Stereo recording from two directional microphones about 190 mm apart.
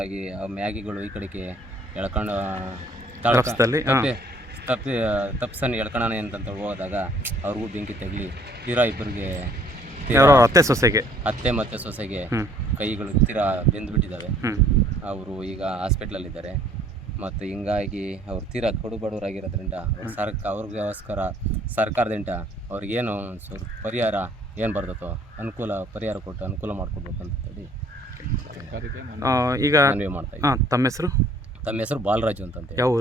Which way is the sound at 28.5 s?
65° right (ahead or behind).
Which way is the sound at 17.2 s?
5° right (ahead or behind).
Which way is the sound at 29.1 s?
15° right (ahead or behind).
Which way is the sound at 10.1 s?
15° right (ahead or behind).